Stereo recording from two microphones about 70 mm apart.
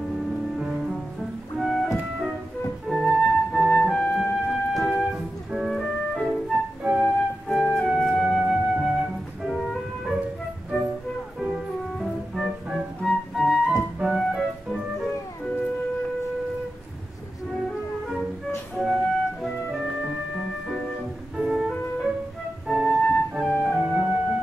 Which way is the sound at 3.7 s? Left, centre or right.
Centre.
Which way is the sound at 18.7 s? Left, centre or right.
Centre.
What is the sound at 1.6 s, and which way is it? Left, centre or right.
Music, centre.